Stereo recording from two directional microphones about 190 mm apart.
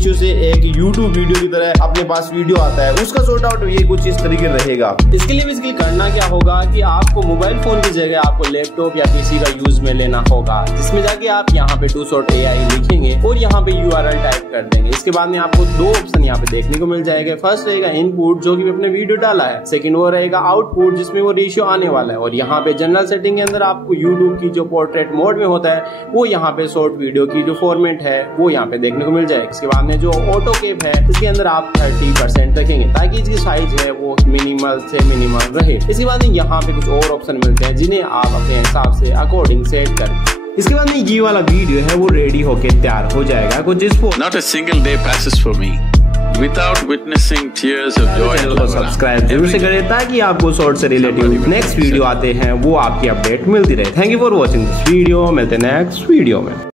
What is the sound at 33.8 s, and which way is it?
Music, centre (ahead or behind).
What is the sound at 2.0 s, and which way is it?
A man's voice, 20° left (ahead or behind).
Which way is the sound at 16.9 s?
20° left (ahead or behind).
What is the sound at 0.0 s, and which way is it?
A man's voice, 25° left (ahead or behind).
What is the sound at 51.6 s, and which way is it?
Music, centre (ahead or behind).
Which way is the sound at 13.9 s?
20° left (ahead or behind).